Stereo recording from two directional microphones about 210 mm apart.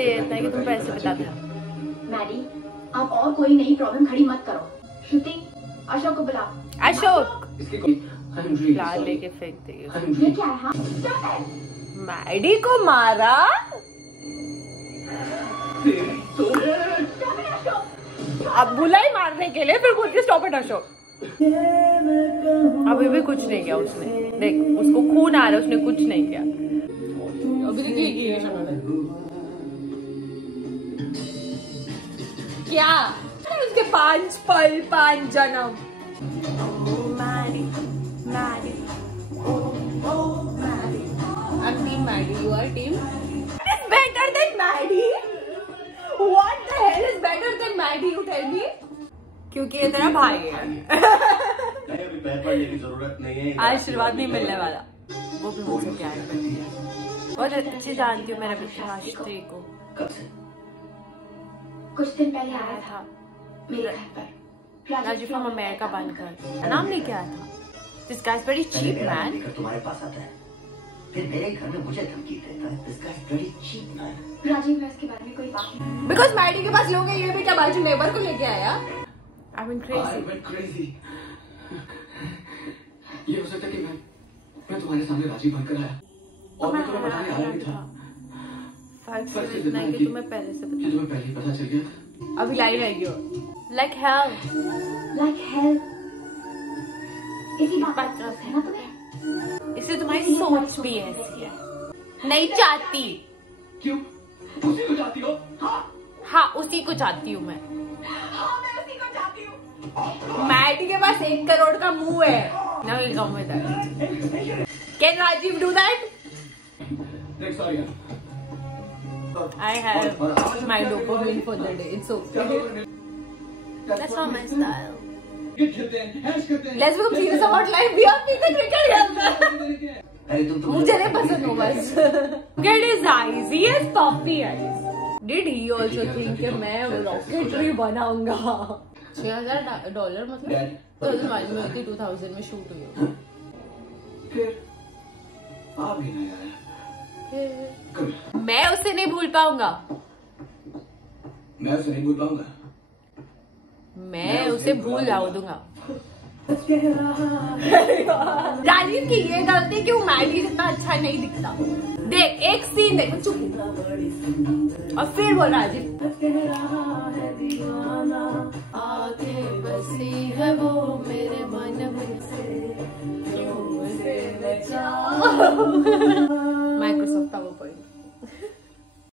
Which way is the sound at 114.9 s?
10° right (ahead or behind).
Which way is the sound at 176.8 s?
10° right (ahead or behind).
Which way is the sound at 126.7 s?
10° right (ahead or behind).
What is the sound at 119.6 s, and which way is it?
A woman's voice, 10° right (ahead or behind).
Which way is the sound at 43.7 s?
5° right (ahead or behind).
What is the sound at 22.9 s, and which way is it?
A woman's voice, 5° right (ahead or behind).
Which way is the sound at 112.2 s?
10° right (ahead or behind).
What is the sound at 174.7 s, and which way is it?
A woman's voice, 10° right (ahead or behind).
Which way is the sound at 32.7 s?
20° right (ahead or behind).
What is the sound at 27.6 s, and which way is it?
A woman's voice, 20° right (ahead or behind).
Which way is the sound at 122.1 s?
15° right (ahead or behind).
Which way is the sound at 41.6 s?
20° right (ahead or behind).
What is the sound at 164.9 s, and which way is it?
A woman's voice, 10° right (ahead or behind).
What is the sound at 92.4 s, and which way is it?
A woman's voice, 10° right (ahead or behind).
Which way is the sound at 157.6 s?
10° right (ahead or behind).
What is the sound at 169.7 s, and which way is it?
Music, 5° right (ahead or behind).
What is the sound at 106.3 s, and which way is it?
A woman's voice, 10° right (ahead or behind).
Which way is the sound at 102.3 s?
10° right (ahead or behind).